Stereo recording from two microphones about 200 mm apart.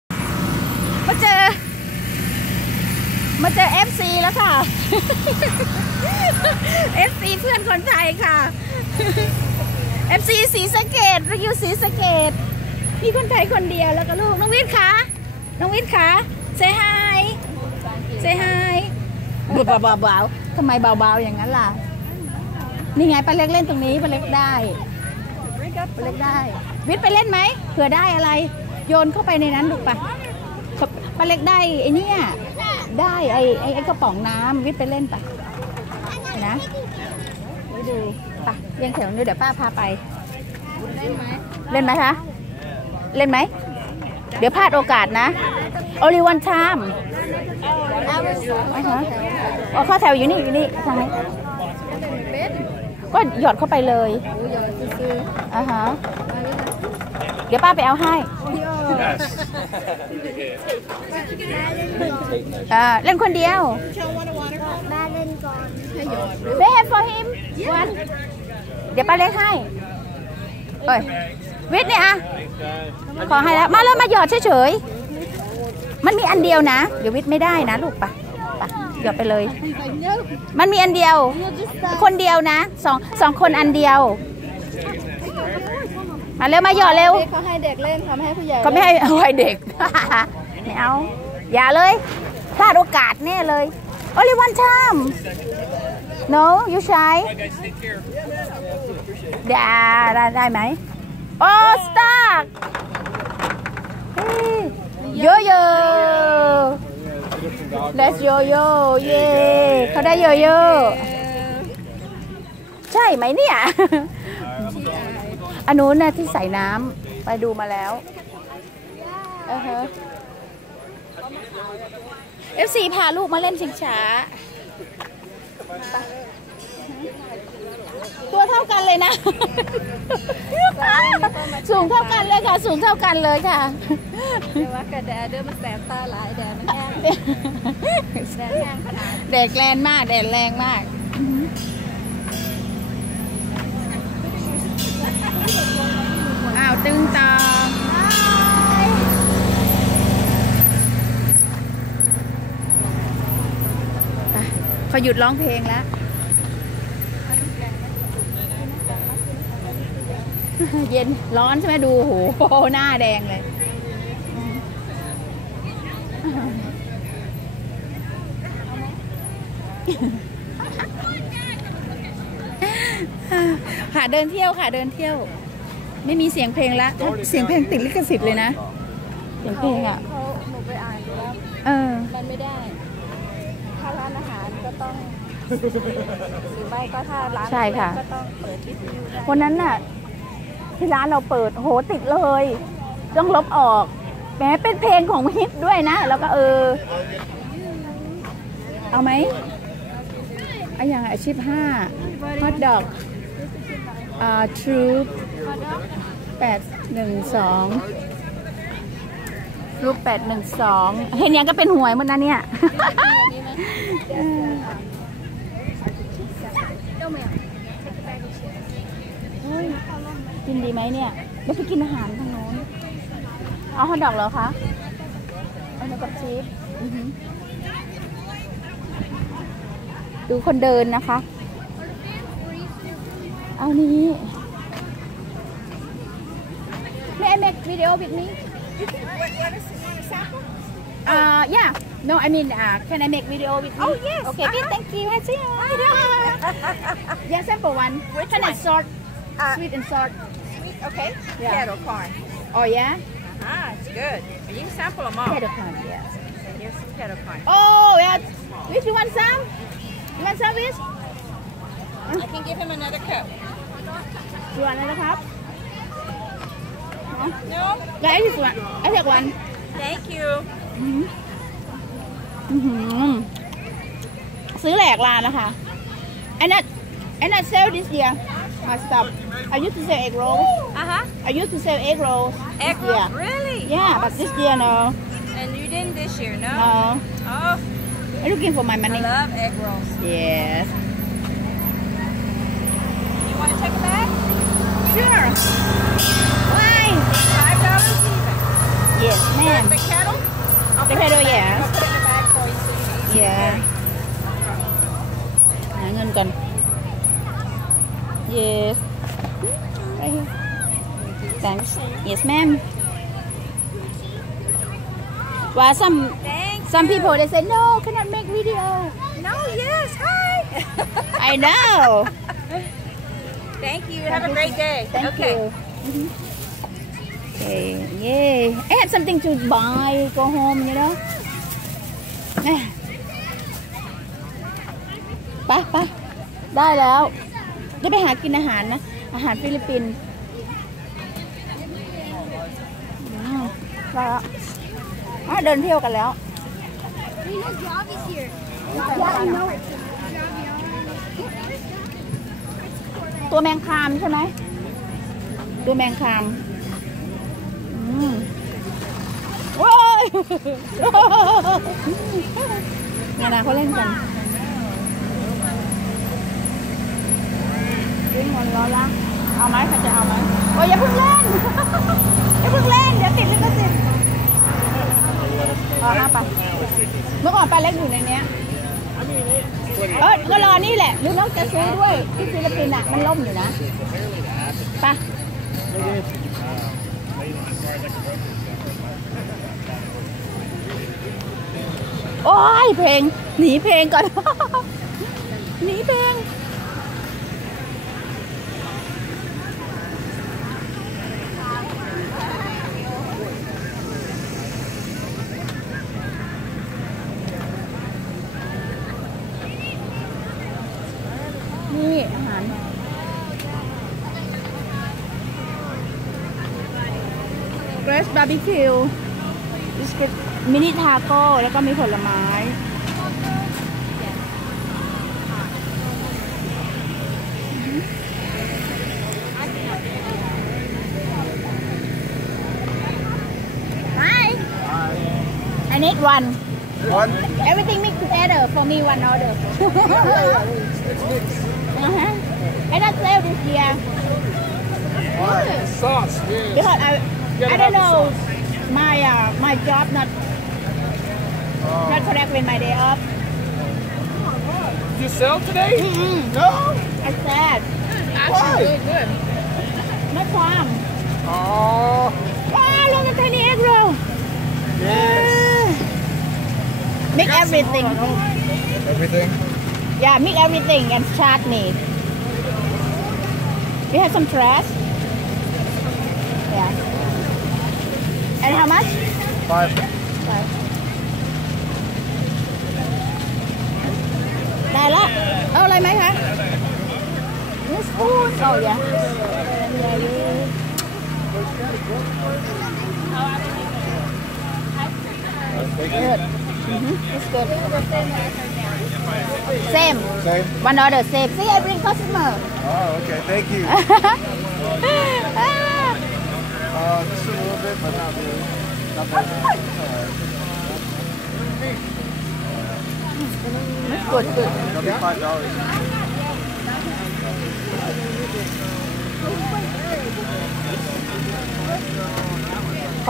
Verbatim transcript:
มาเจอมาเจอ เอฟ ซี แล้วค่ะ เอฟ ซี เพื่อนคนไทยค่ะ เอฟ ซี ศรีสะเกษเราอยู่ศรีสะเกษมีคนไทยคนเดียวแล้วก็ลูกน้องวิทย์คะน้องวิทย์คะเซฮายเซฮายเบาๆเบาๆทำไมเบาๆอย่างนั้นล่ะนี่ไงไปเล็กเล่นตรงนี้ไปเล็กได้ไปเล็กได้วิทย์ไปเล่นไหมเผื่อได้อะไรโยนเข้าไปในนั้นดูปะไปเล็กได้ไอ้นี่ได้ไอ้ไอ้กระป๋องน้ำวิทย์ไปเล่นปะนะไปดูปะเรียงแถวนู้นเดี๋ยวป้าพาไปเล่นไหมเล่นไหมคะเล่นไหมเดี๋ยวพลาดโอกาสนะ only one time ไหมคะอ๋อเข้าแถวอยู่นี่อยู่นี่ทางนี้ก็หยอดเข้าไปเลยอ่าฮะเดี๋ยวป้าไปเอาให้เล่นคนเดียวป้าเล่นก่อน They have for him one เดี๋ยวป้าเล็กให้เอ้ยวิทย์เนี่ยอะขอให้แล้วมาแล้วมาหยอดเฉยๆมันมีอันเดียวนะเดี๋ยววิทย์ไม่ได้นะลูกปะปะหยอดไปเลยมันมีอันเดียวคนเดียวนะสองสองคนอันเดียวมาเร็วมาหยอดเร็วเขาให้เด็กเล่นเขาไม่ให้ผู้ใหญ่เขาไม่ให้เอาให้เด็กไม่เอาอย่าเลยพลาดโอกาสแน่เลย only one time no you shy ได้ได้ไหมโอ้สตาร์โยโย่ let's โยโย่เย่เขาได้โยโย่ใช่ไหมเนี่ยอันนู้นนะที่ใส่น้ำไปดูมาแล้วเออฮะ เอฟ ซี พาลูกมาเล่นชิงช้าตัวเท่ากันเลยนะสูงเท่ากันเลยค่ะสูงเท่ากันเลยค่ะเดี๋ยวว่ากระแดดเดี๋ยวมันแสบตาหลายแดดมันแห้งแดดแห้งขนาดแดดแรงมากแดดแรงมากอ้าวตึงตาเขาหยุดร้องเพลงแล้วเย็นร้อนใช่ไหมดูโหหน้าแดงเลยค่ะเดินเที่ยวค่ะเดินเที่ยวไม่มีเสียงเพลงละเสียงเพลงติดลิขสิทธิ์เลยนะเสียงเพลงอ่ะเขาหนูไปอ่านดูแล้วเออมันไม่ได้ถ้าร้านอาหารก็ต้องหรือไม่ก็ถ้าร้านใช่ค่ะก็ต้องเปิดวิทยุได้วันนั้นน่ะที่ร้านเราเปิดโหติดเลยต้องลบออกแม้เป็นเพลงของฮิตด้วยนะแล้วก็เออเอาไหมเอาอย่างอาชีพห้าฮอทดอกอ่าทรูแปดหนึ่งสองรูปแปดหนึ่งสองเห็นยังก็เป็นหวยหมดนะเนี่ยกินดีไหมเนี่ยเดี๋ยวไปกินอาหารทางโน้นเอาฮอทดอกเหรอคะเอาเนื้อกับชีสดูคนเดินนะคะเอานี้ไม่ไอเมกวิดีโอวิดนี้อ่า yeah no I mean uh, can I make video with you oh yes okay please thank you I see you yeah sample one can I sort sweet and salt sweet okay potato corn oh yeah ah it's good you can sample them all potato corn yes here's potato corn oh yeah which you want some you want some which I can give him another cup. You want another cup? No. I just want. I take one. Thank you. Mm-hmm. Mm-hmm. ซื้อแหลกลานะคะ and that and that sell this year I stop I used to sell egg rolls uh-huh I used to sell egg rolls egg rolls really yeah but this year no and you didn't this year no no oh I'm looking for my money I love egg rolls yes you want to check it back sure why five dollars even yes ma'am the kettle the kettle yes I'll put it in the bag for you so you can eat yeahเงินกัน yes right here thanks yes ma'am well some some people they say no cannot make video no yes hi I know thank you have a great day thank okay. you mm-hmm. okay yay I had something to buy go home you know ไปไปได้แล้วจะไปหากินอาหารนะอาหารฟิลิปปินส์ได้แล้วเดินเที่ยวกันแล้วตัวแมงคามใช่ไหมตัวแมงคามโอ้ยเนี่ยนะเขาเล่นกันวิ่งวนล้อละเอาไหมเขาจะเอาไหมโอ้ยอย่าเพิ่งเล่นอย่าเพิ่งเล่นเดี๋ยวติดลิขสิทธิ์เอาไปเมื่อก่อนปลาเล็กอยู่ในนี้เออก็รอนี่แหละหรือน้องจะซื้อด้วยที่ฟิลิปปินส์อ่ะมันล่มอยู่นะไปโอ้ยเพลงหนีเพลงก่อนหนีเพลงนี่อาหารเกรสบาร์บีคิวบิสกิตมินิทาโก้แล้วก็มีผลไม้Hi I need one one everything mixed together for me one order uh-huh I don't sell this year sauce because I I don't know my uh, my job not oh. not correct with my day off. You sell today? Mm-hmm. No. I said. Actually, really good. Not farm. Oh. Wow, look at tiny egg roll. Yes. Uh, make everything. Everything. Yeah, make everything and charge me. You have some trash? Yeah. And how much? Five. Five. ได้ละเอาอะไรไหมคะนี่สปูนเอาอย่าgood. Mm-hmm. It's good. Same. Same. One order same. See, I bring customer. Oh, okay. Thank you. Uh, just a little bit, but not really. Not bad. That's good, good. That'll be five dollars.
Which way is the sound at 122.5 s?
40° left (ahead or behind).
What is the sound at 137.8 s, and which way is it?
Speech, 15° left (ahead or behind).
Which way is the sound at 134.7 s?
5° left (ahead or behind).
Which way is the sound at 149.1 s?
20° left (ahead or behind).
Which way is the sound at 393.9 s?
10° right (ahead or behind).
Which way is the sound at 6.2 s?
30° left (ahead or behind).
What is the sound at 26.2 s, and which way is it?
Speech, 50° left (ahead or behind).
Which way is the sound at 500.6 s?
20° right (ahead or behind).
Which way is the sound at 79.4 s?
20° right (ahead or behind).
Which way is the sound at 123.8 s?
35° left (ahead or behind).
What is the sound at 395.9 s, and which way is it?
Speech, 25° right (ahead or behind).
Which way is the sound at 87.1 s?
40° right (ahead or behind).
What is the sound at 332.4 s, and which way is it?
Speech, 40° right (ahead or behind).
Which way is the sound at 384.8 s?
35° right (ahead or behind).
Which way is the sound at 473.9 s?
35° right (ahead or behind).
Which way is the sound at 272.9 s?
25° right (ahead or behind).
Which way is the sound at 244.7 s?
25° right (ahead or behind).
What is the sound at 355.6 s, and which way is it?
Speech, 40° right (ahead or behind).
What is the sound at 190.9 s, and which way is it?
Speech, 10° right (ahead or behind).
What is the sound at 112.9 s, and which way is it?
Speech, 10° right (ahead or behind).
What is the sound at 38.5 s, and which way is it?
Speech, 45° left (ahead or behind).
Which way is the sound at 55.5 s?
Centre (ahead or behind).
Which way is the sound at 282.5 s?
Centre (ahead or behind).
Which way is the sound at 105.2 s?
15° right (ahead or behind).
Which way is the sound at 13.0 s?
35° left (ahead or behind).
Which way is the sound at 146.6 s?
55° left (ahead or behind).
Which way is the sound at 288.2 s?
35° right (ahead or behind).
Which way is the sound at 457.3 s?
30° right (ahead or behind).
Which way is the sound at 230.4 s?
20° right (ahead or behind).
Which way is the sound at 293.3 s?
25° right (ahead or behind).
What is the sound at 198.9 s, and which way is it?
Speech, 45° right (ahead or behind).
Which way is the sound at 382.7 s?
35° right (ahead or behind).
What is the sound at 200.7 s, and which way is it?
Speech, 45° right (ahead or behind).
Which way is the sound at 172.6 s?
50° left (ahead or behind).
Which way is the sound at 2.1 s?
45° left (ahead or behind).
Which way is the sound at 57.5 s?
5° left (ahead or behind).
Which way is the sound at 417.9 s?
50° right (ahead or behind).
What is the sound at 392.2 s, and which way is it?
Speech, 25° right (ahead or behind).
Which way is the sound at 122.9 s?
20° left (ahead or behind).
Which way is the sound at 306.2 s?
25° right (ahead or behind).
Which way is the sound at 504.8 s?
5° right (ahead or behind).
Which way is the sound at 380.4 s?
30° right (ahead or behind).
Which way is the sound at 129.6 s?
10° left (ahead or behind).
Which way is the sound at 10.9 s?
10° left (ahead or behind).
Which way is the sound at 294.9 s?
45° right (ahead or behind).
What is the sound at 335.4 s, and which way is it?
Speech, 30° right (ahead or behind).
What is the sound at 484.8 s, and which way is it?
Vehicle, 30° right (ahead or behind).